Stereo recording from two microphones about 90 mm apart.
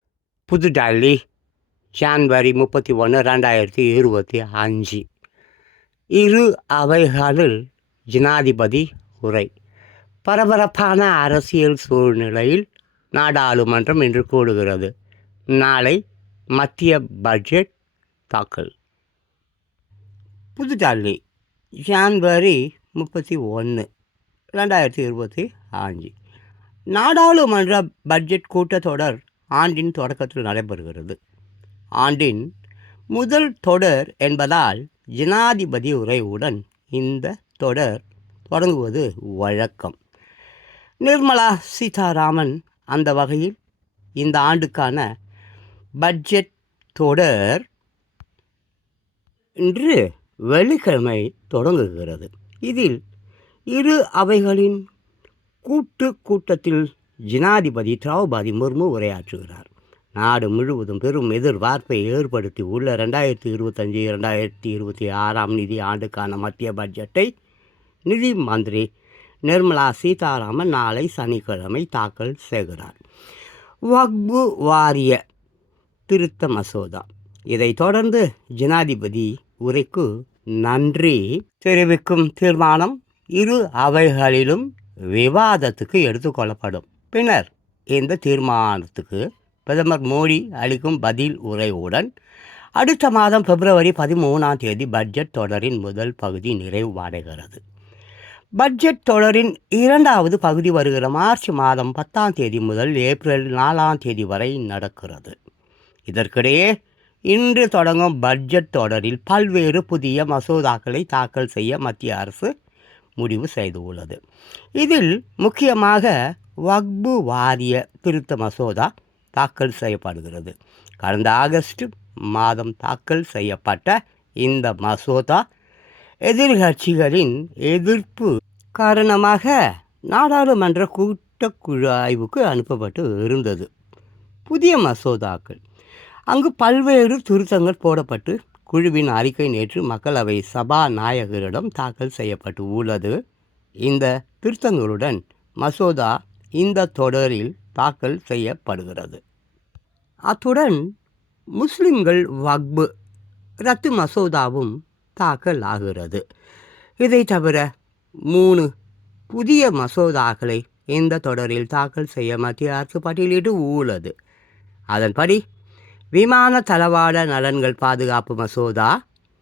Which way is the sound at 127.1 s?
20° left (ahead or behind).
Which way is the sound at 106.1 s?
20° left (ahead or behind).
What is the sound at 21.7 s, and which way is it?
Speech, 30° left (ahead or behind).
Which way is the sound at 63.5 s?
20° left (ahead or behind).